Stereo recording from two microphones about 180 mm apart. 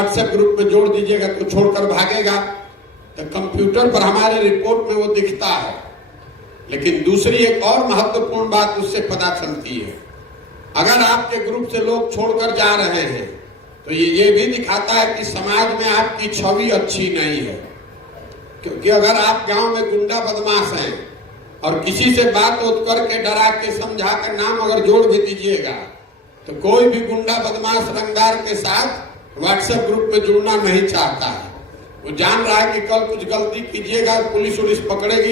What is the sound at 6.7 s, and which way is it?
Speech, 35° right (ahead or behind).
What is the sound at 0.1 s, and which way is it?
Speech, 35° right (ahead or behind).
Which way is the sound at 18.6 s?
35° right (ahead or behind).